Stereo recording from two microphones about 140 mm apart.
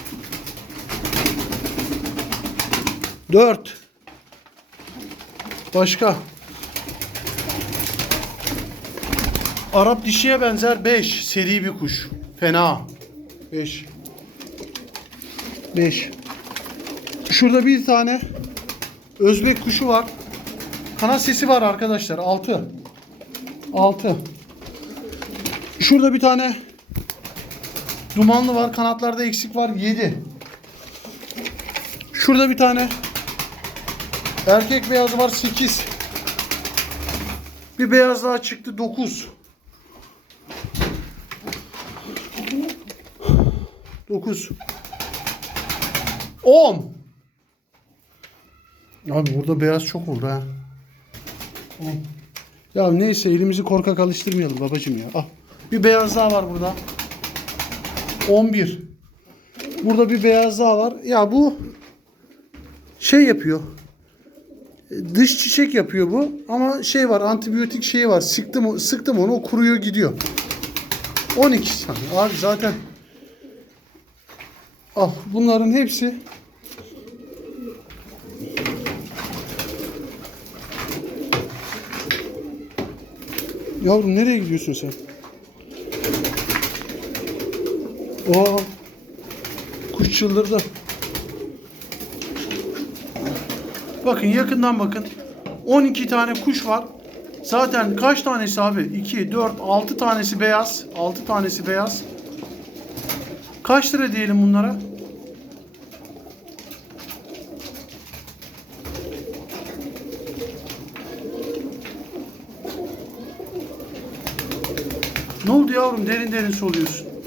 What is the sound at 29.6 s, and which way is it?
Speech, 60° left (ahead or behind).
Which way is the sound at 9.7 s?
50° left (ahead or behind).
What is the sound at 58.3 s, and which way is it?
Speech, 40° left (ahead or behind).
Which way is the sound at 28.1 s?
35° left (ahead or behind).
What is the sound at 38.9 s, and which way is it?
Speech, 40° left (ahead or behind).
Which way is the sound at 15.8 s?
90° left.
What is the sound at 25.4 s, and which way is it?
Speech, 80° left.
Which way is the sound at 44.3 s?
50° left (ahead or behind).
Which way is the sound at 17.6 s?
90° left.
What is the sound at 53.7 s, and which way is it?
Speech, 90° left.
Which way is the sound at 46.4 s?
35° left (ahead or behind).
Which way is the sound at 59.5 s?
80° left.